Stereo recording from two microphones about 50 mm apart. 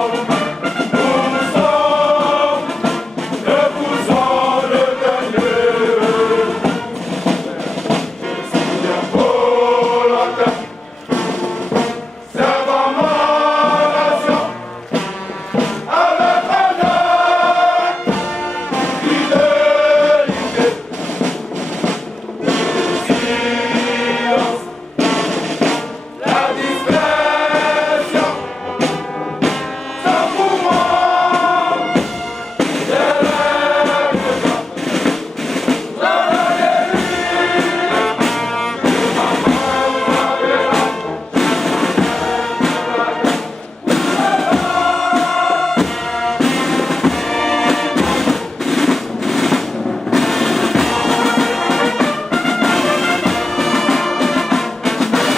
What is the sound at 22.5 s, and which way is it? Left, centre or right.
Music, centre.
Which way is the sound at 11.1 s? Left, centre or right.
Left.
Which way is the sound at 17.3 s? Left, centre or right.
Centre.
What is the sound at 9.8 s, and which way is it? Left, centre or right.
Chant, centre.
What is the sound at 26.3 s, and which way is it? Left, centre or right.
Choir, centre.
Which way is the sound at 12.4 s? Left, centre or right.
Left.